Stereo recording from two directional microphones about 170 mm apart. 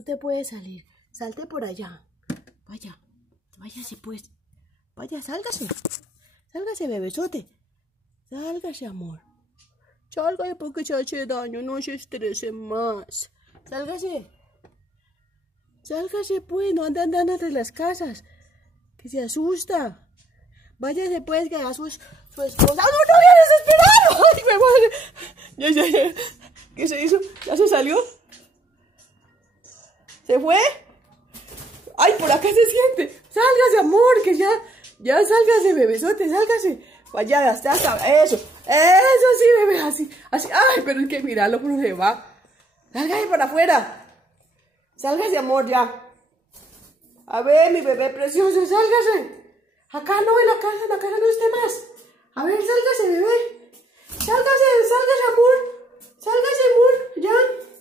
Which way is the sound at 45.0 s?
10° right (ahead or behind).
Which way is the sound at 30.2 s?
30° right (ahead or behind).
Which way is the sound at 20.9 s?
65° left (ahead or behind).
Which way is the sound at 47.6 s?
15° right (ahead or behind).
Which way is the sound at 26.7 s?
45° right (ahead or behind).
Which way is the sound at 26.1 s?
30° right (ahead or behind).